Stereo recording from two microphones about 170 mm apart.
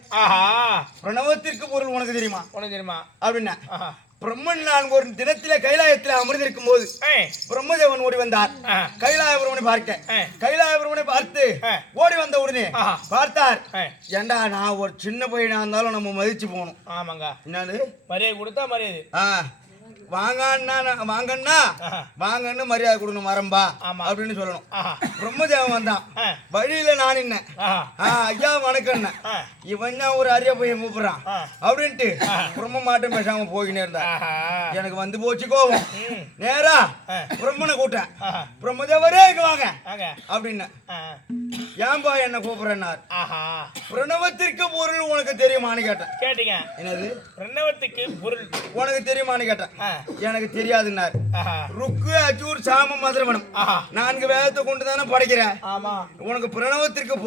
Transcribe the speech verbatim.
ஆஹா பிரணவத்திற்கு பொருள் உனக்கு தெரியுமா உனக்கு தெரியுமா அப்படின்னா பிரம்மன் நான் ஒரு தினத்தில கைலாயத்தில் அமர்ந்திருக்கும் போது பிரம்மதேவன் ஓடி வந்தார் கைலாயபுரமனை பார்க்க கைலாயபுரமனை பார்த்து ஓடி வந்த உடனே பார்த்தார் ஏண்டா நான் ஒரு சின்ன பையனா இருந்தாலும் நம்ம மதிச்சு போகணும் ஆமாங்க என்னது மரியாதை கொடுத்தா மரியாதை ஆஹ் வாங்கண்ணா வாங்கண்ணா வாங்கன்னு மரியாதை கொடுக்கணும் மரம்பா அப்படின்னு சொல்லணும் பிரம்மதேவன் வந்தான் வழியில நான் என்ன ஐயா வணக்கண்ண இவன் தான் ஒரு அரிய பையன் கூப்பிடுறான் அப்படின்ட்டு பிரம்ம மாட்டம் பேசாம போயினே இருந்தா எனக்கு வந்து போச்சு கோவம் நேரா பிரம்மனை கூட்டேன் பிரம்மதேவரே இங்க வாங்க அப்படின்னு ஏன்பா என்ன கூப்பிடுறேன்னார் பிரணவத்திற்கு பொருள் உனக்கு தெரியுமான்னு கேட்டேன் கேட்டீங்க என்னது பிரணவத்துக்கு பொருள் உனக்கு தெரியுமான்னு கேட்டேன் எனக்கு தெரியாதுன்னார் ருக்கு அஜூர் சாம மதுரவனம் நான்கு வேதத்தை கொண்டு தானே படைக்கிறேன் உனக்கு பிரணவத்திற்கு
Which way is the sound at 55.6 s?
10° left (ahead or behind).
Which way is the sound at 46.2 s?
15° left (ahead or behind).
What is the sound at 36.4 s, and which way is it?
A man's voice, 10° right (ahead or behind).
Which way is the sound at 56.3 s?
10° right (ahead or behind).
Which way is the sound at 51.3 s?
15° left (ahead or behind).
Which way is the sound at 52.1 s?
5° right (ahead or behind).